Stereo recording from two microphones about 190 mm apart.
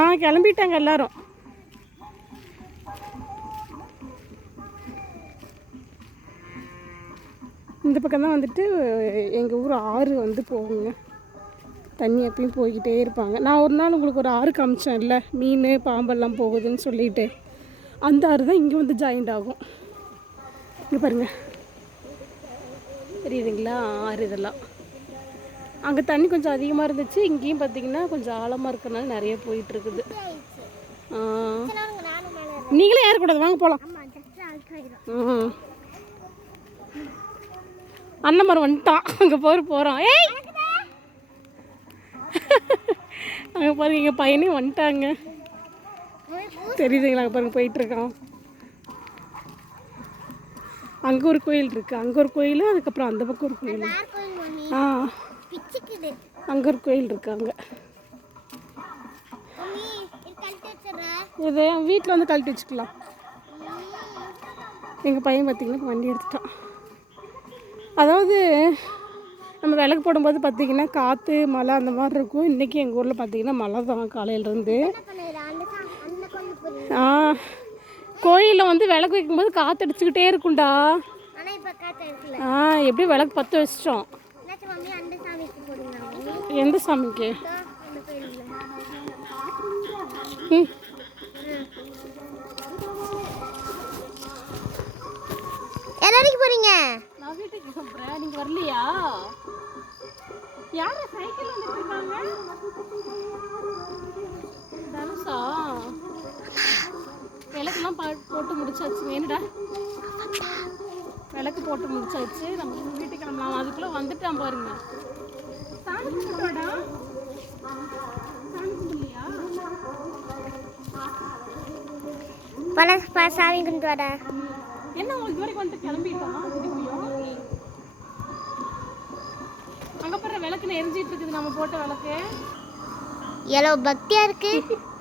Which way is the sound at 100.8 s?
10° right (ahead or behind).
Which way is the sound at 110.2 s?
15° right (ahead or behind).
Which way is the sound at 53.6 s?
60° right (ahead or behind).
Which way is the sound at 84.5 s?
55° left (ahead or behind).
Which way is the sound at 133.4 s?
Centre (ahead or behind).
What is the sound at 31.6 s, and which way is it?
Speech, 25° right (ahead or behind).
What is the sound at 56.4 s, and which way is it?
Speech, centre (ahead or behind).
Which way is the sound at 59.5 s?
10° right (ahead or behind).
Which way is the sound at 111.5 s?
10° right (ahead or behind).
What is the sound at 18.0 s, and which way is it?
A woman's voice, 30° right (ahead or behind).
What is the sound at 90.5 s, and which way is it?
Insect, 30° right (ahead or behind).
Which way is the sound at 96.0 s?
15° right (ahead or behind).